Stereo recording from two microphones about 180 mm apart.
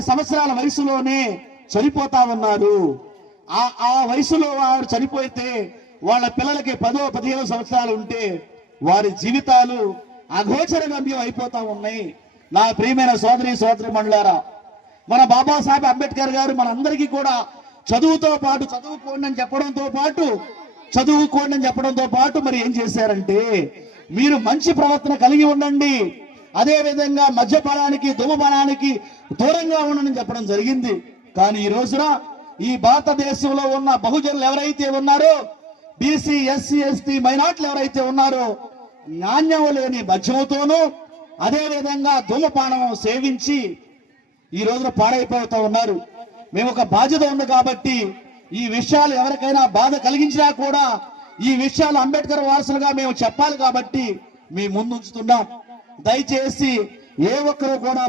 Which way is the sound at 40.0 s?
30° right (ahead or behind).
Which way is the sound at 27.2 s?
25° right (ahead or behind).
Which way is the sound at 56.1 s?
40° right (ahead or behind).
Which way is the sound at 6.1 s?
40° right (ahead or behind).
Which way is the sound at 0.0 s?
25° right (ahead or behind).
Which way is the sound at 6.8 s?
30° right (ahead or behind).